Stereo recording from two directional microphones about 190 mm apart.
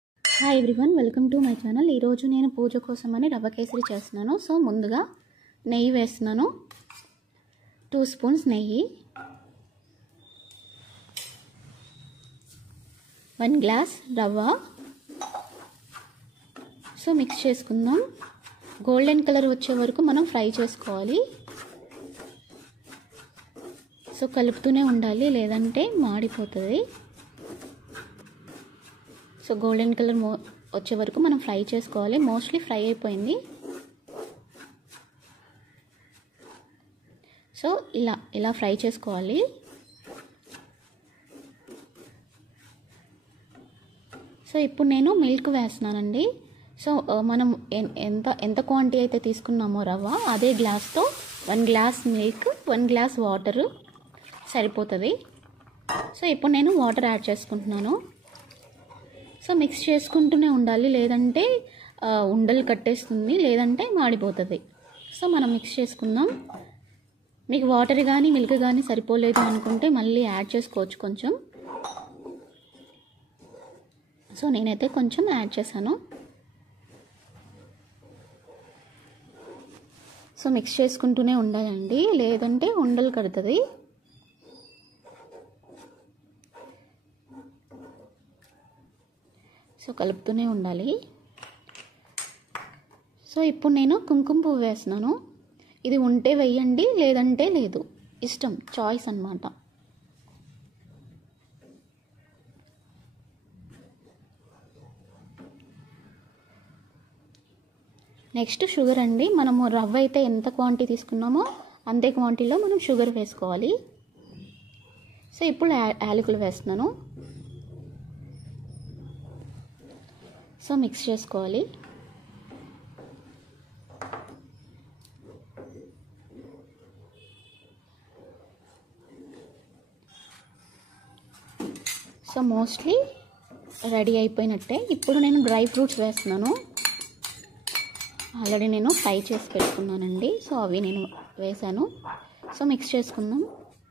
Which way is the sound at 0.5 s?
30° right (ahead or behind).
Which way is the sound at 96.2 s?
25° right (ahead or behind).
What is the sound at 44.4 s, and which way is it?
Speech, 25° right (ahead or behind).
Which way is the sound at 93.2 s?
25° right (ahead or behind).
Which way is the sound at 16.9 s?
30° right (ahead or behind).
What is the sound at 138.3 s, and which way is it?
Speech, 25° right (ahead or behind).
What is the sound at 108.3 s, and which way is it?
A woman's voice, 25° right (ahead or behind).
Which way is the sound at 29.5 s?
30° right (ahead or behind).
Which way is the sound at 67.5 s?
30° right (ahead or behind).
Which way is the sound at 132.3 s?
20° right (ahead or behind).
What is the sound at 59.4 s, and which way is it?
A woman's voice, 30° right (ahead or behind).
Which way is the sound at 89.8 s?
25° right (ahead or behind).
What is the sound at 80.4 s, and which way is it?
A woman's voice, 20° right (ahead or behind).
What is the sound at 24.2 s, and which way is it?
Speech, 25° right (ahead or behind).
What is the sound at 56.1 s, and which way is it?
A woman's voice, 25° right (ahead or behind).